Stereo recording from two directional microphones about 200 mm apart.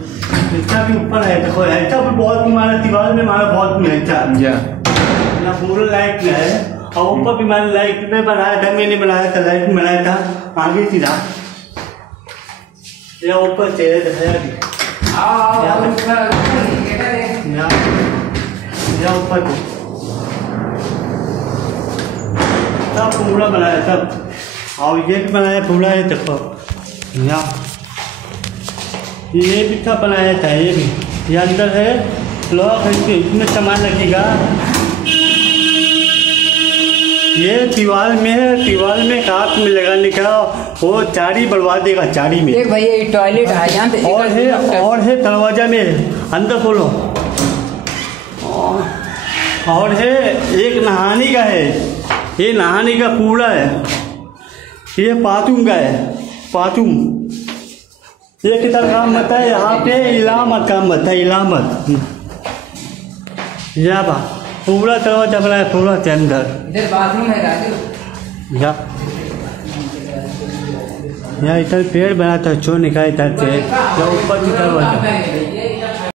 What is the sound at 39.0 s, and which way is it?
A man's voice, 5° left (ahead or behind).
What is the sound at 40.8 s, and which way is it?
Speech, 15° left (ahead or behind).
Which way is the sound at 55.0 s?
5° left (ahead or behind).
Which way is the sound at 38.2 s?
5° left (ahead or behind).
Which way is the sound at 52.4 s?
Centre (ahead or behind).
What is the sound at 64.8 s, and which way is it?
A man's voice, centre (ahead or behind).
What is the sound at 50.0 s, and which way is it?
A woman's voice, 5° left (ahead or behind).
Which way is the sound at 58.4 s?
15° left (ahead or behind).